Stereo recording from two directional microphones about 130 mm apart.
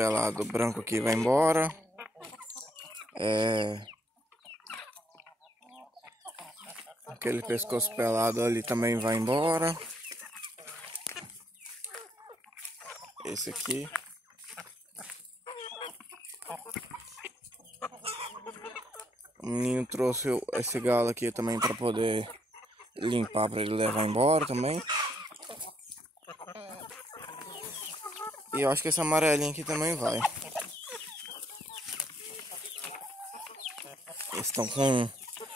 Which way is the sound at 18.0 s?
45° right (ahead or behind).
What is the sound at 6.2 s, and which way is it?
Chicken, 10° right (ahead or behind).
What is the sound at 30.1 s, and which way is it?
Dog, 10° right (ahead or behind).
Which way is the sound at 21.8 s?
40° right (ahead or behind).